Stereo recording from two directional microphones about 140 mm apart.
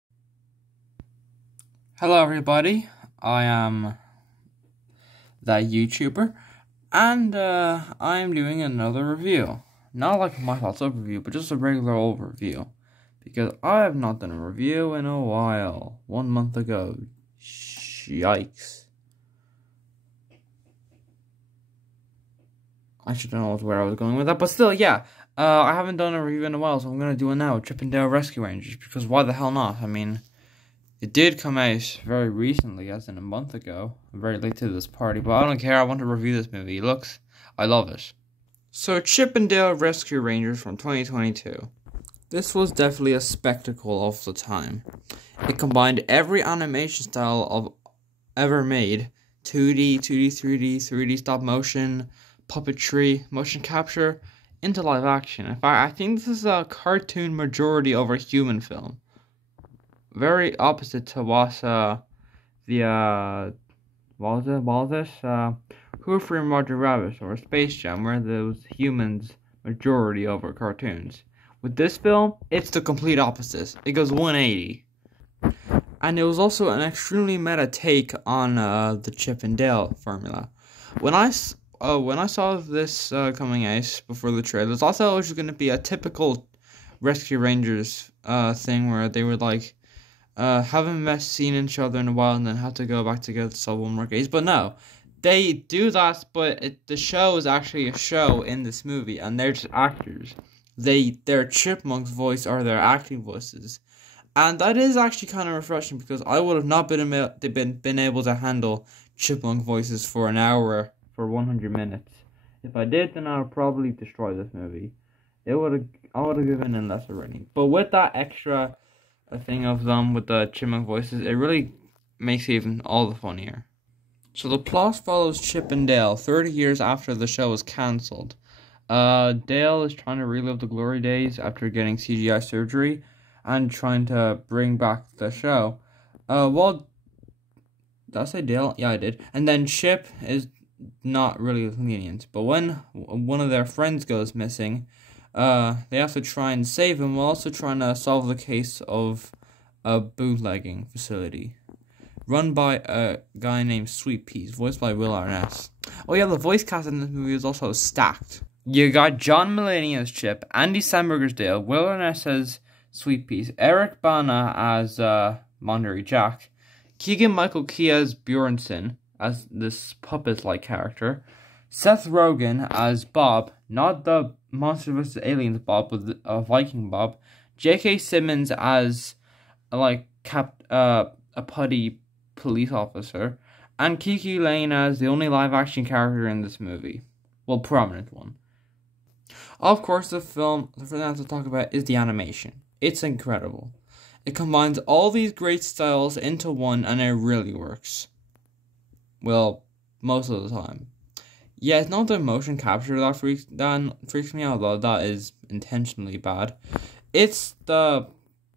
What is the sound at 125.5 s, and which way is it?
Speech, 35° right (ahead or behind).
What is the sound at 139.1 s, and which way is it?
Speech, 70° right (ahead or behind).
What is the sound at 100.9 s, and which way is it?
Speech, 20° right (ahead or behind).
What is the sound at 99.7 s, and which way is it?
Speech, 5° left (ahead or behind).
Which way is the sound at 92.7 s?
25° right (ahead or behind).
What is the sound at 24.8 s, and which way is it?
Speech, 5° right (ahead or behind).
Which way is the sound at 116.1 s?
10° right (ahead or behind).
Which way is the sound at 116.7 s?
35° right (ahead or behind).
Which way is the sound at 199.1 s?
35° right (ahead or behind).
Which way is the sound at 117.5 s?
55° right (ahead or behind).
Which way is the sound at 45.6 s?
30° right (ahead or behind).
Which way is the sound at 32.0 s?
15° left (ahead or behind).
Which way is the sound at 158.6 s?
5° right (ahead or behind).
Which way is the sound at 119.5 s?
15° right (ahead or behind).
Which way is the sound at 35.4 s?
Centre (ahead or behind).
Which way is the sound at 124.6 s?
20° right (ahead or behind).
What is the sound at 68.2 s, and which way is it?
Speech, centre (ahead or behind).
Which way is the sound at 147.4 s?
30° right (ahead or behind).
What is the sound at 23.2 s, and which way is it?
Speech, 25° right (ahead or behind).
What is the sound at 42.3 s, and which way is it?
Speech, 30° right (ahead or behind).